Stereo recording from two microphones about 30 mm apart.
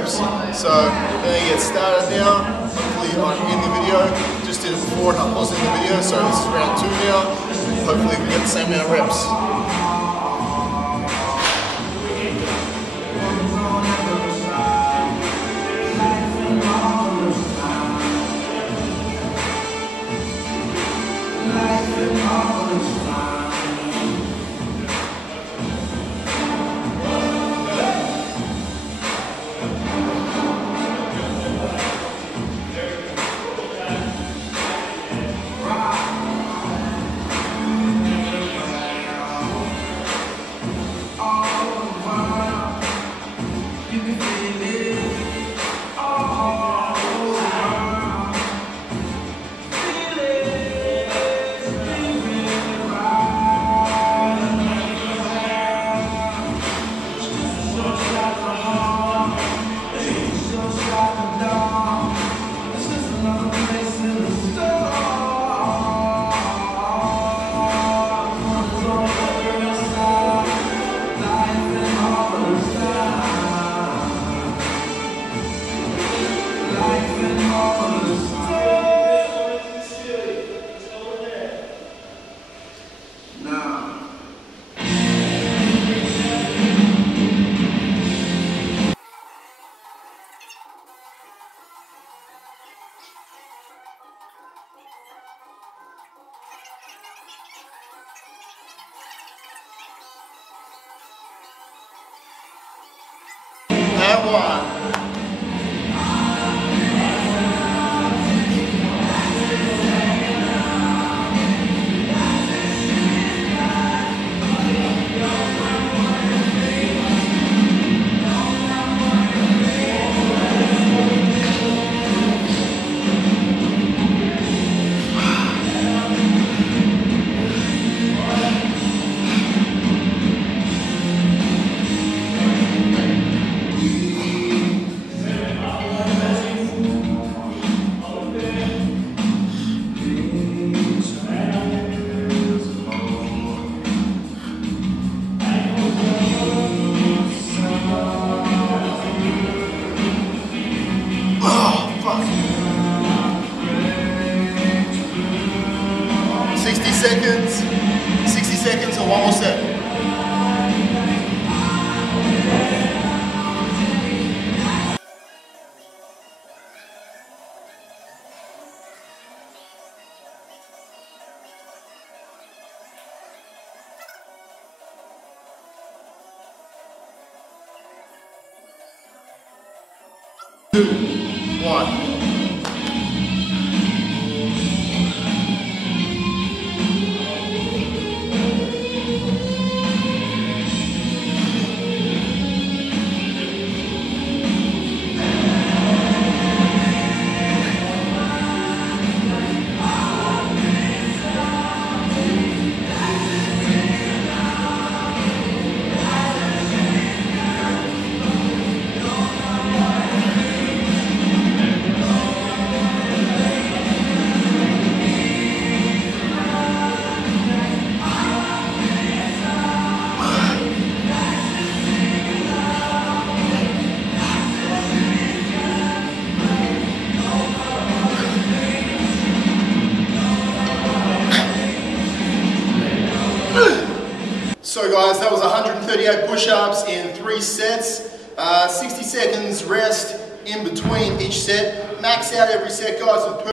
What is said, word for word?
So we're going to get started now. Hopefully I'm in the video. Just did it before and I wasn't in the video, so this is round two now. Hopefully we can get the same amount of reps. One. sixty seconds, sixty seconds or one more set. Two, one. So guys, that was one hundred thirty-eight push-ups in three sets, uh, sixty seconds rest in between each set. Max out every set, guys. With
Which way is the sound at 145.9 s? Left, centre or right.
Right.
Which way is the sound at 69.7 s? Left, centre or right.
Right.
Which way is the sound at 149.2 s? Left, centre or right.
Right.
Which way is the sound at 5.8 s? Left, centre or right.
Centre.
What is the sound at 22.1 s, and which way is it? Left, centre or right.
Music, right.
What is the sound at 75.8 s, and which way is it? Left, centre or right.
Music, right.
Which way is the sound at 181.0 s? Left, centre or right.
Right.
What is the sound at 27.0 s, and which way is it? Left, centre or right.
Music, right.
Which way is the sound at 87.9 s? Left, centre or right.
Right.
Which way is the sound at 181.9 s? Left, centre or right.
Centre.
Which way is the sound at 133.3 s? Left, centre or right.
Right.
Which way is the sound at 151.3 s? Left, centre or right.
Centre.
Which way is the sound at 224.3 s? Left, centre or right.
Right.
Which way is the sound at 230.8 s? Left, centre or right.
Right.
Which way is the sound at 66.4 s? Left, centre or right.
Right.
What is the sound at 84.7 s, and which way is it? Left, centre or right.
Music, right.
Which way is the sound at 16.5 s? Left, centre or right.
Right.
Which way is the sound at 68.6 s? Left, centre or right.
Right.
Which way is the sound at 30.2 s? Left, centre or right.
Right.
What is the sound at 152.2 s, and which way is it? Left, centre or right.
Music, right.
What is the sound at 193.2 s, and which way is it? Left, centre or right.
Music, centre.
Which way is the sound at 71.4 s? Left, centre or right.
Right.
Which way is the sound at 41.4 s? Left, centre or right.
Right.